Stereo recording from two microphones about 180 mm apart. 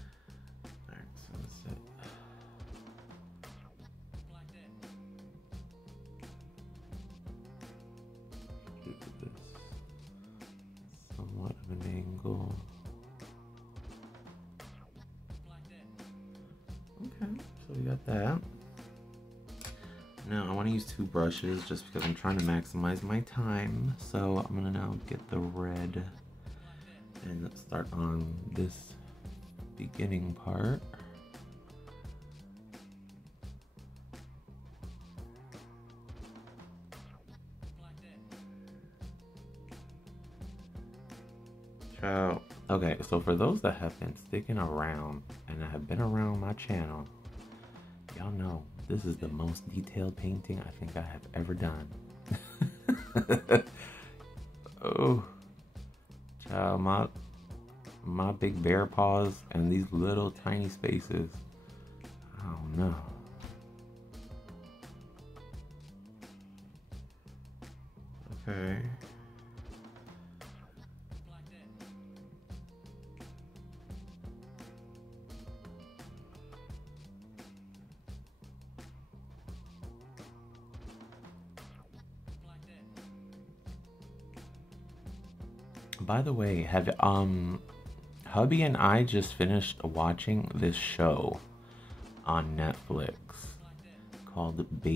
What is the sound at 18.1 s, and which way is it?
Speech, 15° left (ahead or behind).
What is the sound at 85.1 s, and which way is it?
Speech, centre (ahead or behind).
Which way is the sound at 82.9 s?
Centre (ahead or behind).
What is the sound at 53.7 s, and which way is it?
Music, 10° left (ahead or behind).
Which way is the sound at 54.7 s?
15° left (ahead or behind).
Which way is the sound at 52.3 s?
10° left (ahead or behind).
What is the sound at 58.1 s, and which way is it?
Speech, 15° left (ahead or behind).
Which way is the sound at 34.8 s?
Centre (ahead or behind).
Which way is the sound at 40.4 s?
Centre (ahead or behind).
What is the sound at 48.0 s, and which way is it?
Music, centre (ahead or behind).